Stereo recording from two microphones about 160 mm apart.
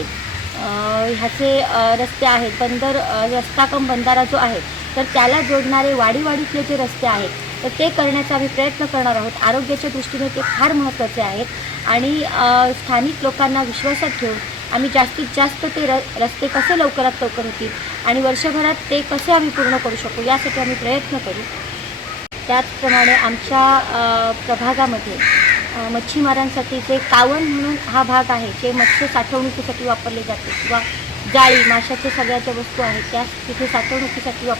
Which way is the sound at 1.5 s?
35° right (ahead or behind).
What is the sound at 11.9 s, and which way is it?
Speech, 35° right (ahead or behind).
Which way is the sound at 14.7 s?
35° right (ahead or behind).